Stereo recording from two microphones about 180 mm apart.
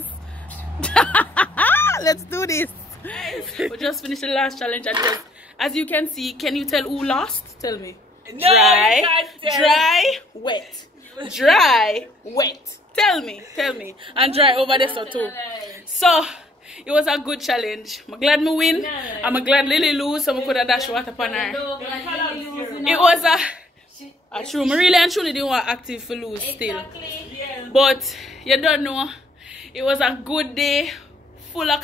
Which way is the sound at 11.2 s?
Centre (ahead or behind).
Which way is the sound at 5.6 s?
5° left (ahead or behind).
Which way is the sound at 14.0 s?
30° right (ahead or behind).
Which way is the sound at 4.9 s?
20° right (ahead or behind).